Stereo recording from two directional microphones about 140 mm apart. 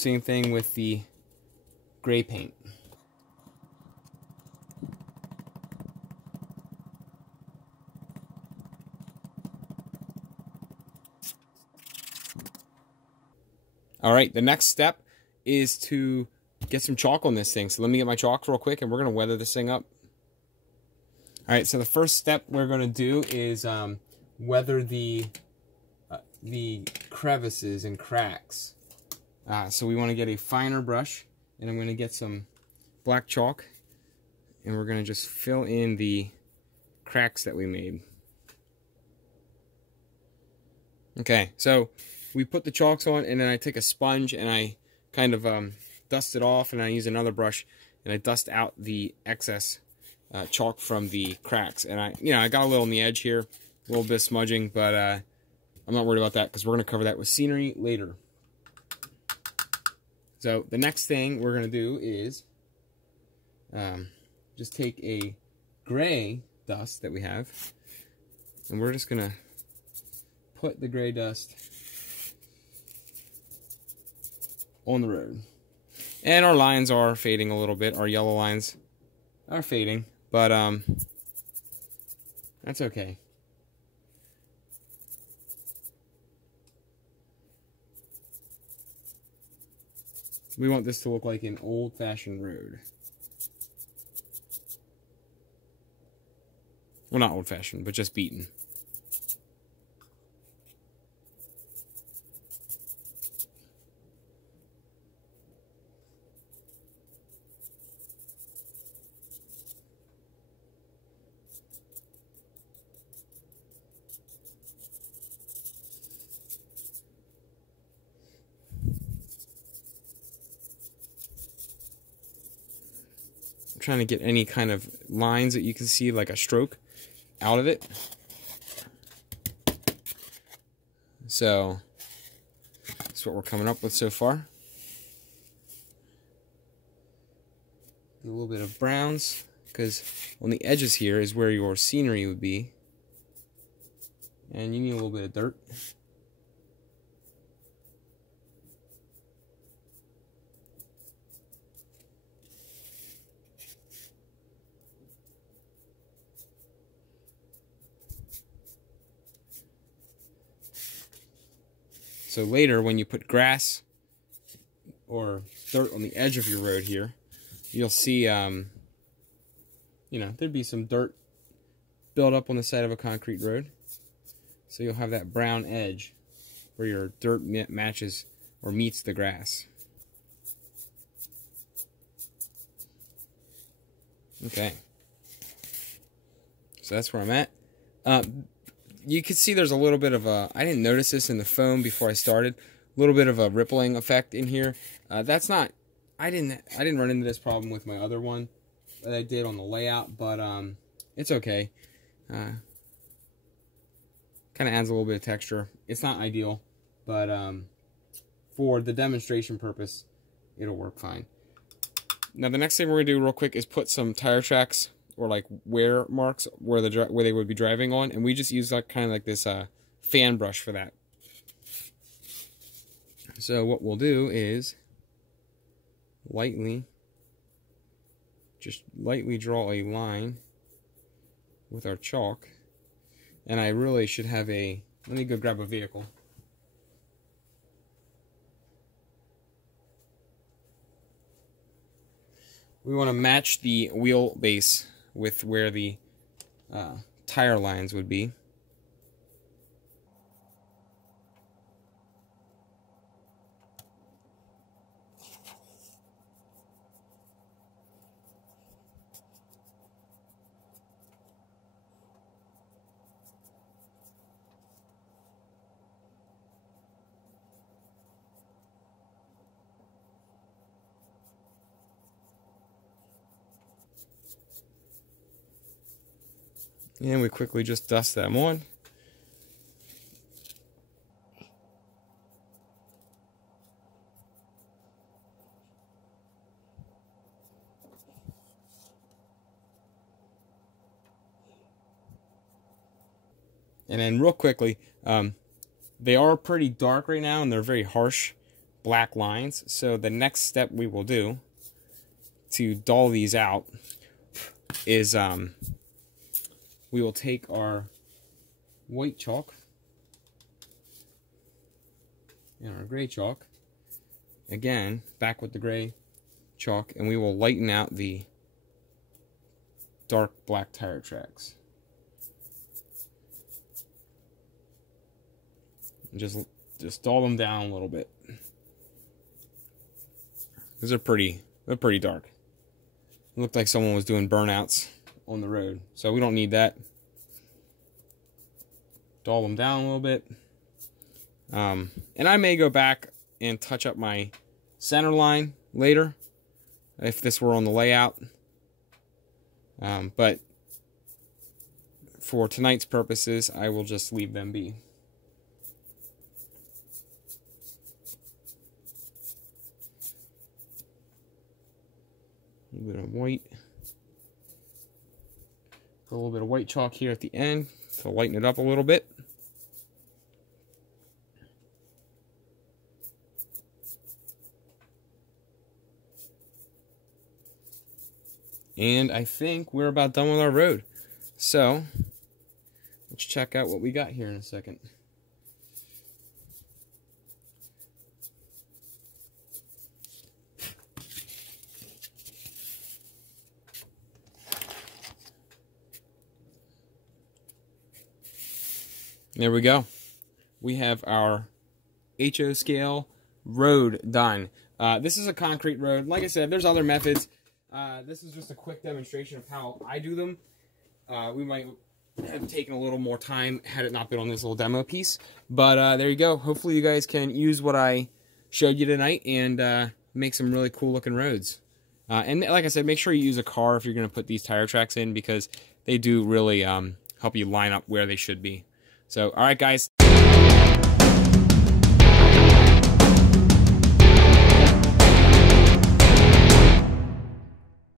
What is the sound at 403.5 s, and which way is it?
Speech, 30° left (ahead or behind).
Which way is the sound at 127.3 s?
50° left (ahead or behind).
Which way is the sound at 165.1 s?
90° left.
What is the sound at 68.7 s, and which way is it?
Speech, 80° left.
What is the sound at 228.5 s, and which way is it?
Speech, 90° left.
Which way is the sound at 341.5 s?
65° left (ahead or behind).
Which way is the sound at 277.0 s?
80° left.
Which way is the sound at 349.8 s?
85° left.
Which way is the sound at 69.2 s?
90° left.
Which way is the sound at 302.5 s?
75° left (ahead or behind).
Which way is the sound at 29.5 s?
90° left.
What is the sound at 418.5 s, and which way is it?
Speech, 35° left (ahead or behind).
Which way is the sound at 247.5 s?
90° left.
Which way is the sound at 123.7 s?
75° left (ahead or behind).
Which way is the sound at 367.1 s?
90° left.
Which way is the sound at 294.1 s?
90° left.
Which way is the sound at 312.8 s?
90° left.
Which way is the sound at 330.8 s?
75° left (ahead or behind).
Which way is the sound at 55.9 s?
60° left (ahead or behind).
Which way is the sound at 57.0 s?
70° left (ahead or behind).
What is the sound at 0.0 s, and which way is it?
Speech, 90° left.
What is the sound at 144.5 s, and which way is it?
Speech, 90° left.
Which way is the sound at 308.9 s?
90° left.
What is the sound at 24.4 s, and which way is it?
Speech, 40° left (ahead or behind).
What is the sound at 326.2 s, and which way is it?
Speech, 85° left.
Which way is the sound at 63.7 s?
90° left.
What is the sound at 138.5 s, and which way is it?
Speech, 90° left.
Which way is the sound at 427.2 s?
80° left.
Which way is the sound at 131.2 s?
40° left (ahead or behind).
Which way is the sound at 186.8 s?
90° left.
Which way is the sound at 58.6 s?
70° left (ahead or behind).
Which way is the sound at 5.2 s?
5° right (ahead or behind).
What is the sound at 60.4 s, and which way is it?
Speech, 90° left.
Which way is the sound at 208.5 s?
90° left.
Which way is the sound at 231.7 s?
90° left.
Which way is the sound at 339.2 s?
90° left.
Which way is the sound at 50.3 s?
55° left (ahead or behind).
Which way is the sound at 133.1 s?
75° left (ahead or behind).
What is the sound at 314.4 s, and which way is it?
Speech, 90° left.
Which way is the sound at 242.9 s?
60° left (ahead or behind).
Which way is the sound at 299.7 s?
70° left (ahead or behind).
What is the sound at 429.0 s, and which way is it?
Speech, 55° left (ahead or behind).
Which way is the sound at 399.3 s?
40° left (ahead or behind).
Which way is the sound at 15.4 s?
90° left.